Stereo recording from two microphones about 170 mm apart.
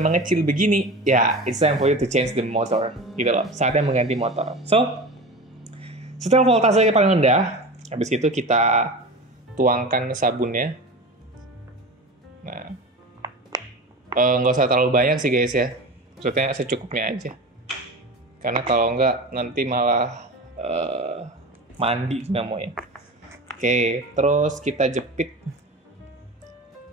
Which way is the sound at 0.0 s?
55° right (ahead or behind).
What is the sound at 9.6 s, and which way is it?
Speech, 55° right (ahead or behind).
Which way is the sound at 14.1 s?
50° right (ahead or behind).